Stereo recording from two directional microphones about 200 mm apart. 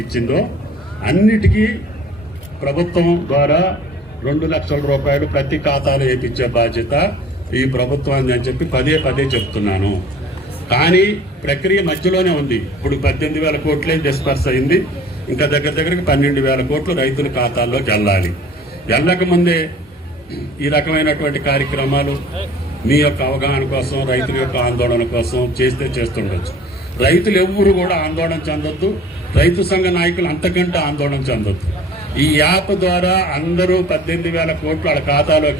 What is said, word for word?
ఇచ్చిందో అన్నిటికీ ప్రభుత్వం ద్వారా రెండు లక్షల రూపాయలు ప్రతి ఖాతాలో వేయించే బాధ్యత ఈ ప్రభుత్వాన్ని అని చెప్పి పదే పదే చెప్తున్నాను. కానీ ప్రక్రియ మధ్యలోనే ఉంది. ఇప్పుడు పద్దెనిమిది వేల కోట్లే డిస్పర్స్ అయింది. ఇంకా దగ్గర దగ్గరికి పన్నెండు వేల కోట్లు రైతుల ఖాతాల్లోకి వెళ్ళాలి. వెళ్ళకముందే ఈ రకమైనటువంటి కార్యక్రమాలు మీ యొక్క అవగాహన కోసం, రైతుల యొక్క ఆందోళన కోసం చేస్తే చేస్తుండొచ్చు. రైతులు ఎవ్వరు కూడా ఆందోళన చెందొద్దు. రైతు సంఘ నాయకులు అంతకంటే ఆందోళన చెందొద్దు. ఈ యాప్ ద్వారా అందరూ పద్దెనిమిది వేల కోట్లు వాళ్ళ ఖాతాలోకి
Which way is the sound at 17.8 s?
50° left (ahead or behind).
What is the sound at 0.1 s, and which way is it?
A man's voice, 50° left (ahead or behind).